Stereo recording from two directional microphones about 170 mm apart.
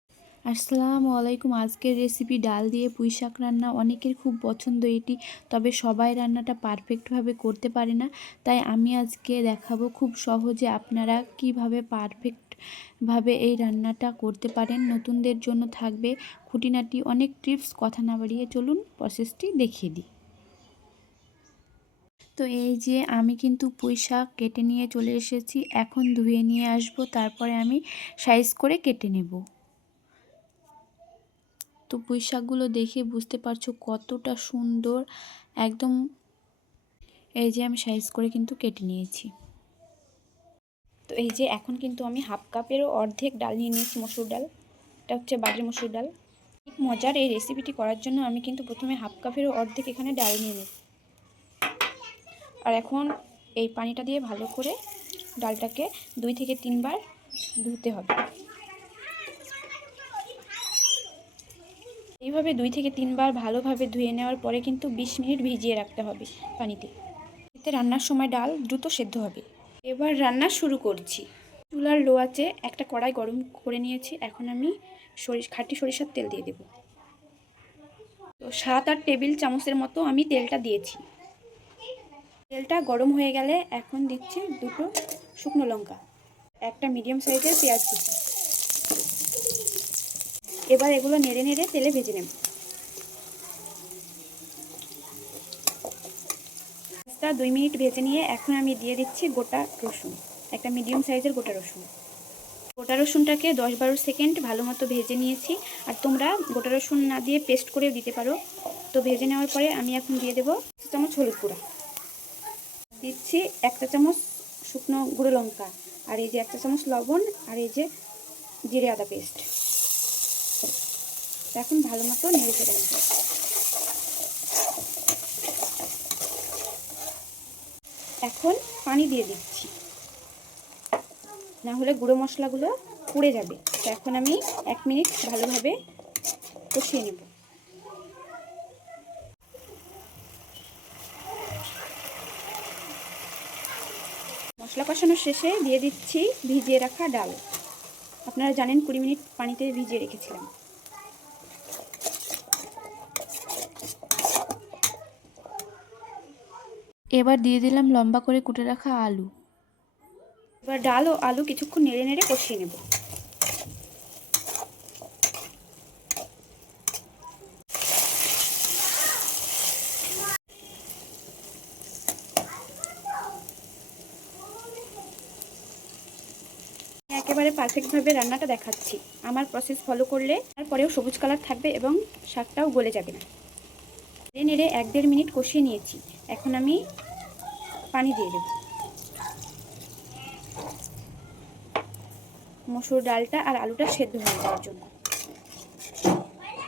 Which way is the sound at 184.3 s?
10° right (ahead or behind).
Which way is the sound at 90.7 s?
15° right (ahead or behind).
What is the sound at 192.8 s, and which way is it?
Speech, 10° right (ahead or behind).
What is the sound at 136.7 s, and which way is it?
Speech, 15° right (ahead or behind).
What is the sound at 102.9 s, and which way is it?
Speech, 5° left (ahead or behind).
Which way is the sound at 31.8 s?
30° left (ahead or behind).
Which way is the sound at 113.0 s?
15° right (ahead or behind).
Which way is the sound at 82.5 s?
15° right (ahead or behind).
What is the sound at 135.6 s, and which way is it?
Dishes, 20° right (ahead or behind).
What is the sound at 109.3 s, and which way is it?
Speech, 5° left (ahead or behind).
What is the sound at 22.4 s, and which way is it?
Speech, 40° left (ahead or behind).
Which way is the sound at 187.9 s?
10° right (ahead or behind).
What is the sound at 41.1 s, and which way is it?
A woman's voice, 5° right (ahead or behind).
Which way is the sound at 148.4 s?
15° right (ahead or behind).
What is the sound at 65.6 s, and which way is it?
Speech, 5° right (ahead or behind).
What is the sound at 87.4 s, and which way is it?
Speech, 15° right (ahead or behind).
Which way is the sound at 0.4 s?
45° left (ahead or behind).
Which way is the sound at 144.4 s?
10° right (ahead or behind).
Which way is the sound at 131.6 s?
15° right (ahead or behind).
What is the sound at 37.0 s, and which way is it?
Speech, 35° left (ahead or behind).